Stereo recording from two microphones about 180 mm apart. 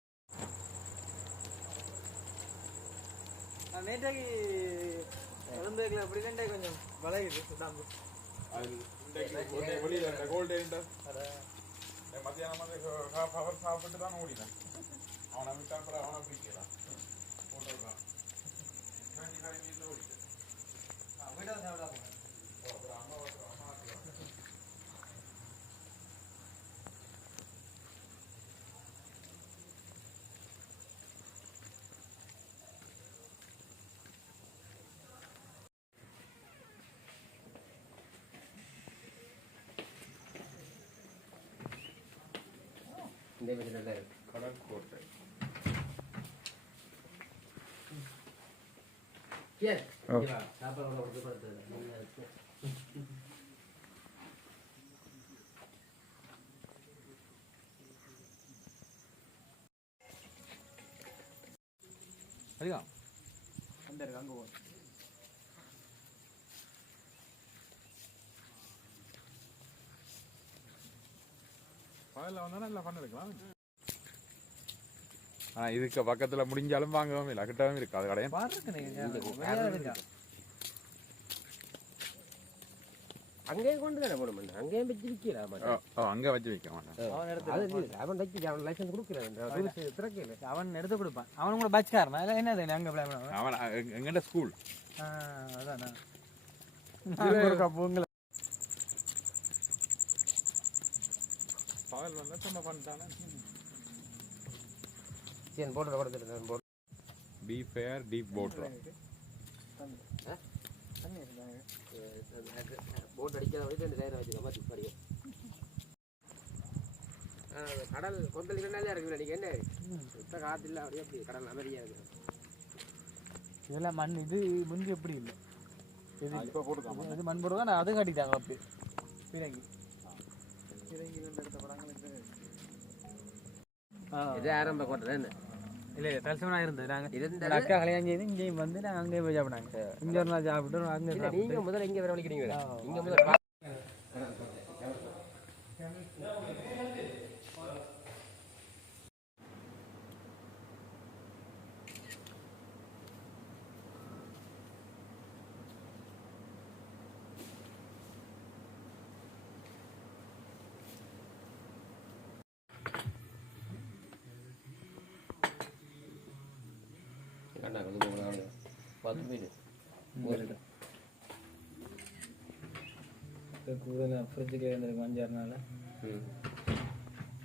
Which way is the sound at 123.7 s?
25° right (ahead or behind).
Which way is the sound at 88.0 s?
10° right (ahead or behind).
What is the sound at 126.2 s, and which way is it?
Speech, 20° right (ahead or behind).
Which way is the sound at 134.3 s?
Centre (ahead or behind).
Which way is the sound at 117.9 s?
5° right (ahead or behind).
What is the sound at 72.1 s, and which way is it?
Speech, 10° left (ahead or behind).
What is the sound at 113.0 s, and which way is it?
Speech, 25° left (ahead or behind).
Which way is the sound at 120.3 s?
15° right (ahead or behind).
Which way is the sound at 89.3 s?
5° left (ahead or behind).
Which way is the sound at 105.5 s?
10° right (ahead or behind).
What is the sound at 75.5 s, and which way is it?
Speech, 10° left (ahead or behind).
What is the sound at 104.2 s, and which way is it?
Clip-clop, 25° left (ahead or behind).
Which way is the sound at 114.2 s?
35° left (ahead or behind).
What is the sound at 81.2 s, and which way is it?
Walk, 60° left (ahead or behind).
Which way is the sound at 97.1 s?
5° left (ahead or behind).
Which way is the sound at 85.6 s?
15° right (ahead or behind).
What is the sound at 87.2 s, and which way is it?
Speech, 5° left (ahead or behind).